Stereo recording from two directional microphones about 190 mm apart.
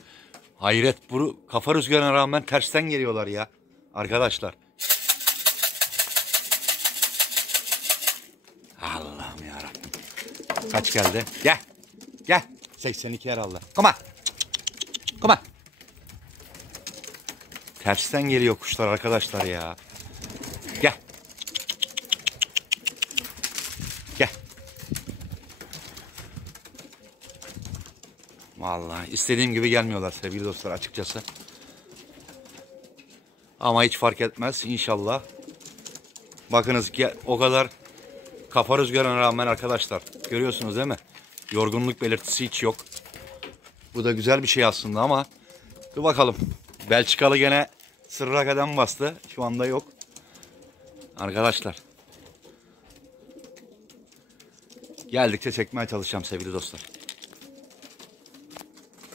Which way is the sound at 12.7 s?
35° right (ahead or behind).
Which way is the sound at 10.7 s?
15° right (ahead or behind).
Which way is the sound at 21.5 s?
10° right (ahead or behind).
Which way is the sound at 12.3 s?
15° right (ahead or behind).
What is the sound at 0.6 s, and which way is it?
Speech, centre (ahead or behind).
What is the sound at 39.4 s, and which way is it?
Speech, 5° right (ahead or behind).